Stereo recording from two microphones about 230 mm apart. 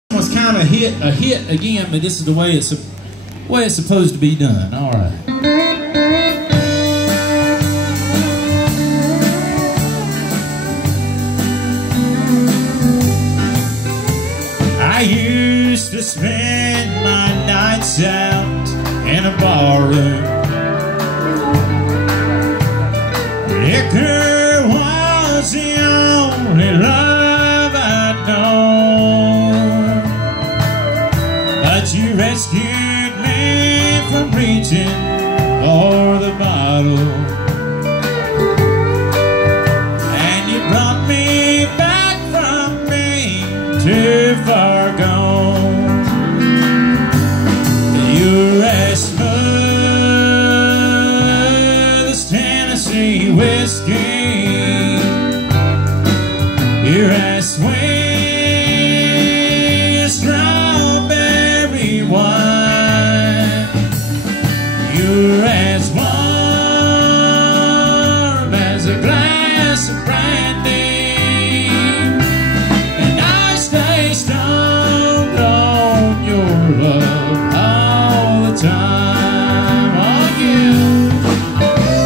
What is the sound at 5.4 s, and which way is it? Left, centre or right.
Music, right.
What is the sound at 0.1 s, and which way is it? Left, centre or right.
Speech, right.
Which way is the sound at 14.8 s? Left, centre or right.
Right.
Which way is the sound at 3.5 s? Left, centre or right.
Right.